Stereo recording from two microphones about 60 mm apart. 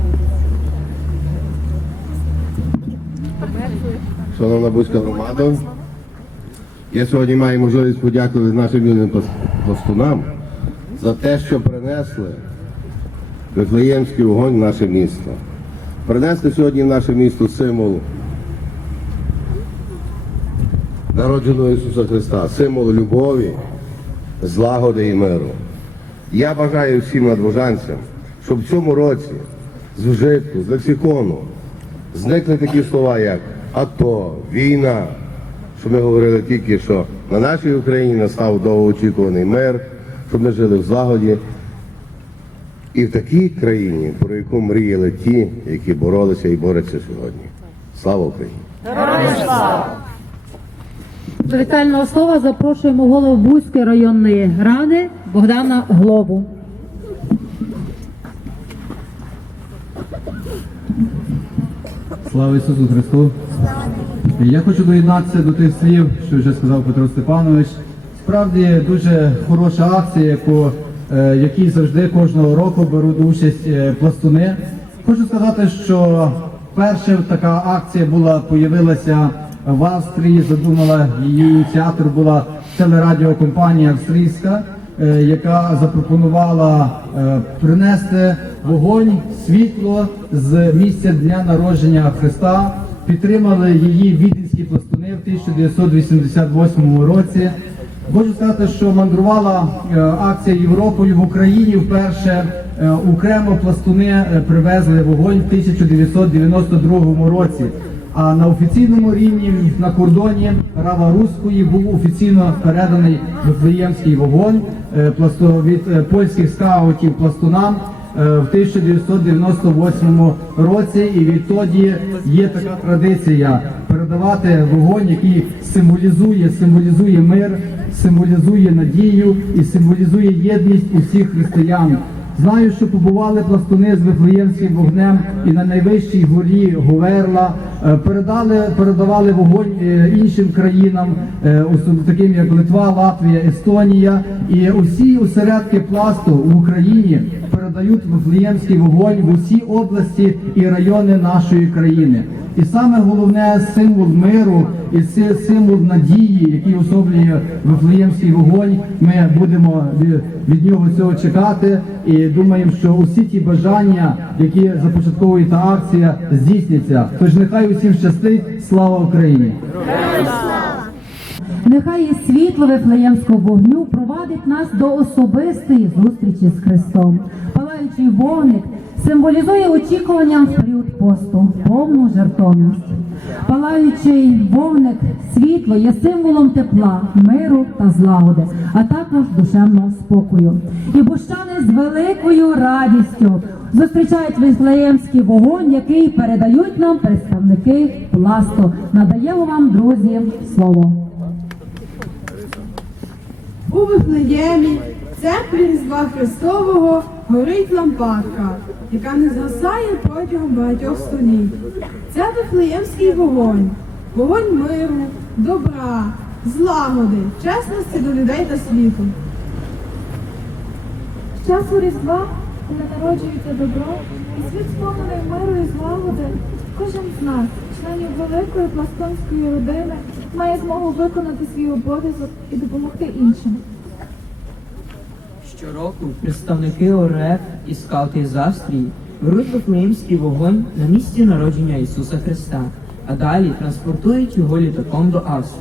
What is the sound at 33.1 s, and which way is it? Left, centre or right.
A man's voice, left.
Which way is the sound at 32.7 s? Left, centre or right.
Left.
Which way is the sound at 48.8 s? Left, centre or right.
Right.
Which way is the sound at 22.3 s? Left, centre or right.
Left.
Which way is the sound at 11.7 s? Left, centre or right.
Centre.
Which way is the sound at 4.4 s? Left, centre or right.
Left.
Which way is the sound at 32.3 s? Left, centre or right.
Left.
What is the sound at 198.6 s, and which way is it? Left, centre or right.
Speech, centre.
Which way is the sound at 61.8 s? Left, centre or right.
Right.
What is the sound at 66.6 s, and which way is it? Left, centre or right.
Speech, right.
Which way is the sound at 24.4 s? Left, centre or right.
Left.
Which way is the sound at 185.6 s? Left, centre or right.
Right.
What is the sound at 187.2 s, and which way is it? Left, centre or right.
A man's voice, right.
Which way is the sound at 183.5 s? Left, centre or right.
Right.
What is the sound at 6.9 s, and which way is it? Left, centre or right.
A man's voice, left.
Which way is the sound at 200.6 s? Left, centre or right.
Centre.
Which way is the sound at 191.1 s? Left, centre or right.
Right.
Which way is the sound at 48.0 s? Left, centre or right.
Left.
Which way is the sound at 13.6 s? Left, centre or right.
Left.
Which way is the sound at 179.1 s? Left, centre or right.
Right.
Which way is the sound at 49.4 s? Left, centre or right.
Right.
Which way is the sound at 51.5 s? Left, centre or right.
Left.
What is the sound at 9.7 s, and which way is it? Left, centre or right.
Speech, centre.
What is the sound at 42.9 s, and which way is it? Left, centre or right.
A man's voice, left.